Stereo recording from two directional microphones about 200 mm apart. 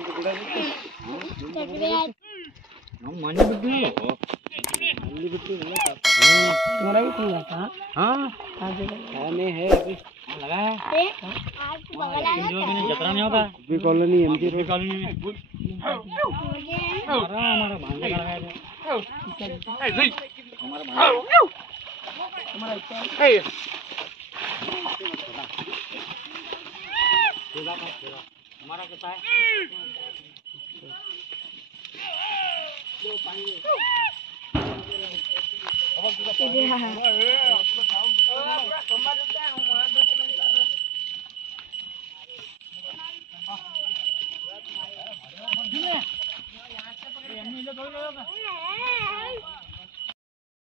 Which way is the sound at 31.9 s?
45° left (ahead or behind).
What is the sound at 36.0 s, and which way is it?
Speech, 50° left (ahead or behind).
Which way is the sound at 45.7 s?
20° right (ahead or behind).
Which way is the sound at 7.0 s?
30° right (ahead or behind).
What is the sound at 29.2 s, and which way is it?
Speech, 55° left (ahead or behind).